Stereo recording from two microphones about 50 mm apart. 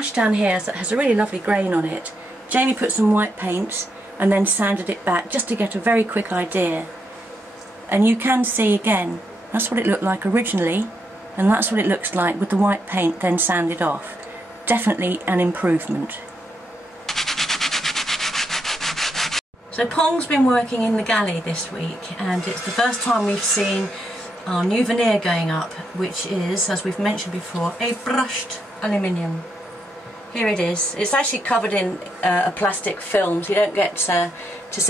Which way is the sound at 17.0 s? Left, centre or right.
Centre.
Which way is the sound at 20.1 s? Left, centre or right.
Left.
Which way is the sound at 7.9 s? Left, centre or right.
Right.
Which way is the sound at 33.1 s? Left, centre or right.
Left.